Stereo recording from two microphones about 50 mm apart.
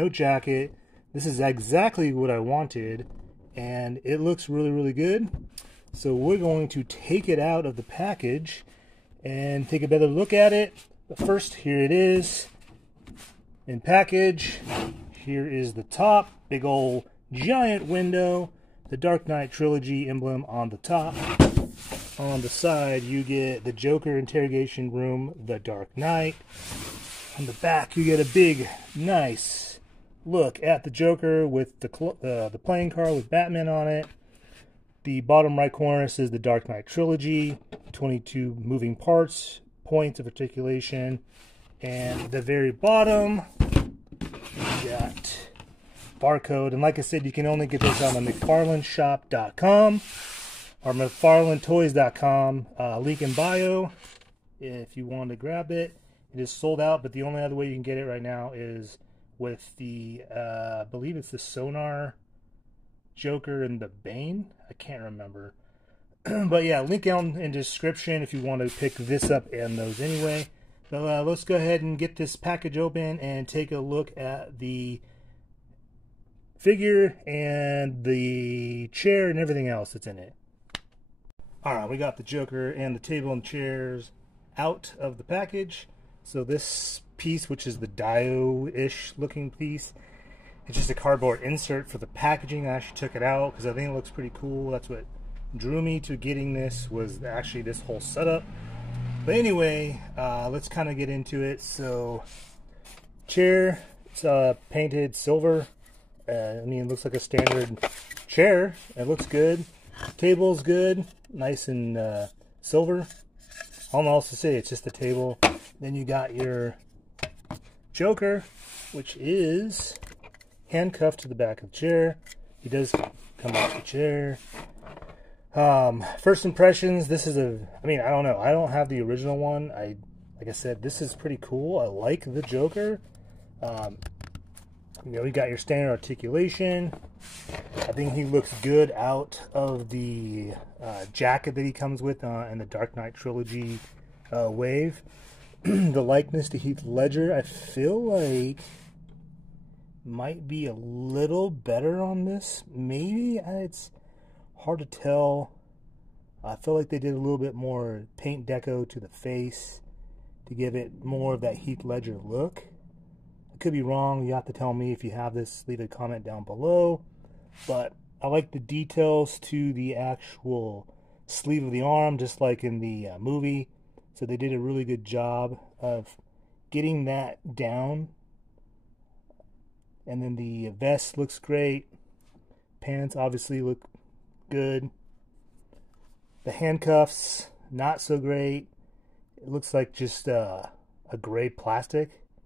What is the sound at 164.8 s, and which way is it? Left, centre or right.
A man's voice, right.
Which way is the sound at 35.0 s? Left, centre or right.
Right.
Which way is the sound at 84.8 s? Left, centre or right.
Right.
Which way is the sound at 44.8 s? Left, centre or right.
Centre.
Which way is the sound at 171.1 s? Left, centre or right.
Right.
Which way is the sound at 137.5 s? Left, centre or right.
Centre.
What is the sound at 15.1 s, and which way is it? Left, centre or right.
Speech, right.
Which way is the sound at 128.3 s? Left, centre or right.
Right.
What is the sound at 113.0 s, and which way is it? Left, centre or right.
Rub, centre.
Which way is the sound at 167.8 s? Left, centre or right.
Right.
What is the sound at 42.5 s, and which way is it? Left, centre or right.
Speech, right.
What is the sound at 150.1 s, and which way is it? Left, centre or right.
A man's voice, right.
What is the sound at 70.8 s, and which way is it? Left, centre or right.
Speech, right.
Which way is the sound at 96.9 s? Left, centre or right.
Right.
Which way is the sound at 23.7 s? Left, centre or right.
Right.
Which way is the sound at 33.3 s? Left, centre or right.
Right.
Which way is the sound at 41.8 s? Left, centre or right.
Centre.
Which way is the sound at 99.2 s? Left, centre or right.
Right.